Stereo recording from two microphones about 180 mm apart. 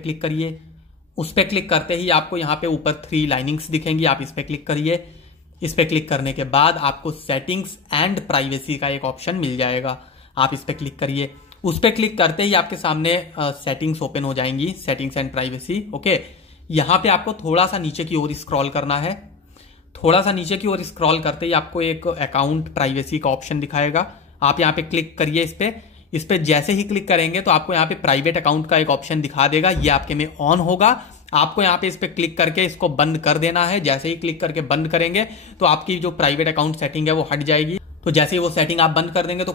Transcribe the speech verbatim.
Click करिए। उस पर क्लिक करते ही आपको यहाँ पे ऊपर थ्री लाइनिंग्स दिखेंगी, आप इस पर क्लिक करिए। इस पर क्लिक करने के बाद आपको सेटिंग्स एंड प्राइवेसी का एक ऑप्शन मिल जाएगा, आप इस पर क्लिक करिए। उस पर क्लिक करते ही आपके सामने सेटिंग्स ओपन हो जाएंगी, सेटिंग्स एंड प्राइवेसी। ओके, यहाँ पे आपको थोड़ा सा नीचे की ओर स्क्रॉल करना है। थोड़ा सा नीचे की ओर स्क्रॉल करते ही आपको एक अकाउंट प्राइवेसी का ऑप्शन दिखाएगा, आप यहाँ पे क्लिक करिए इस पे। इस पे जैसे ही क्लिक करेंगे तो आपको यहाँ पे प्राइवेट अकाउंट का एक ऑप्शन दिखा देगा, ये आपके में ऑन होगा। आपको यहाँ पे इस पे क्लिक करके इसको बंद कर देना है। जैसे ही क्लिक करके बंद करेंगे तो आपकी जो प्राइवेट अकाउंट सेटिंग है वो हट जाएगी। तो जैसे ही वो सेटिंग आप बंद कर देंगे तो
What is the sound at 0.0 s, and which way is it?
A man's voice, 30° left (ahead or behind).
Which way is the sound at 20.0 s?
35° left (ahead or behind).